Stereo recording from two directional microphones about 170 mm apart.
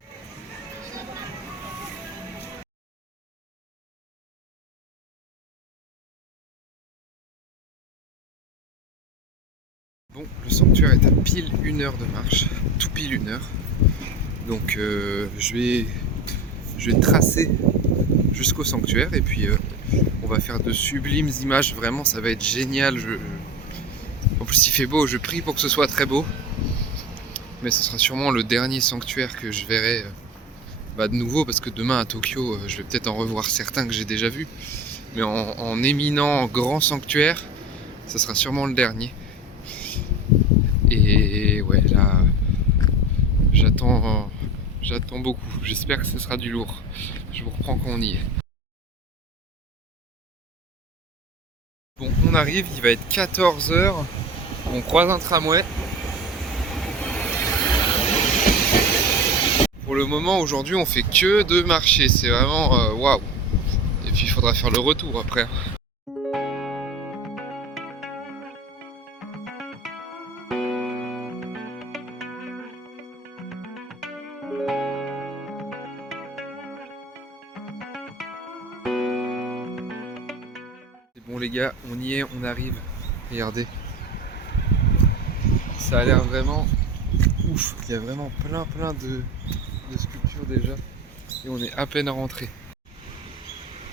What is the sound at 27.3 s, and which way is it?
Speech, 10° left (ahead or behind).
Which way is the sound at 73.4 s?
Centre (ahead or behind).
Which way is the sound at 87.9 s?
20° right (ahead or behind).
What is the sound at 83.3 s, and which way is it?
Speech, 20° right (ahead or behind).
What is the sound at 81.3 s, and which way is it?
Speech, 5° left (ahead or behind).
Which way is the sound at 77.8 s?
Centre (ahead or behind).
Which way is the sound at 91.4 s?
15° left (ahead or behind).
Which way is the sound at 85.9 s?
5° right (ahead or behind).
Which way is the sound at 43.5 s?
10° left (ahead or behind).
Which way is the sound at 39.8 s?
10° left (ahead or behind).